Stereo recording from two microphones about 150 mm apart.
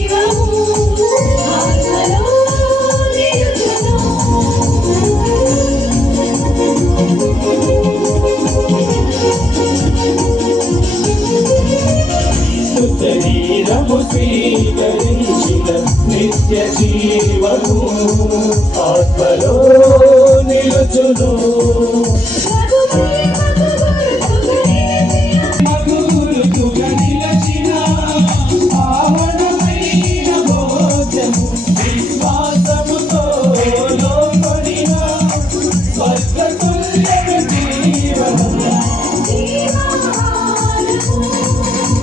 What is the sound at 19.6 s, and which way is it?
Music, 20° left (ahead or behind).